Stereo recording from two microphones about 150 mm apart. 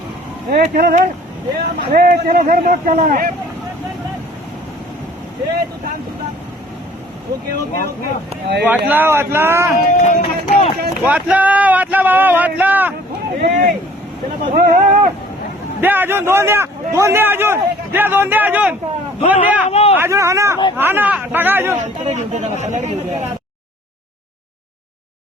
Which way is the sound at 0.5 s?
80° right.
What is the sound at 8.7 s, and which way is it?
Speech, 10° right (ahead or behind).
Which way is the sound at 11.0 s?
10° right (ahead or behind).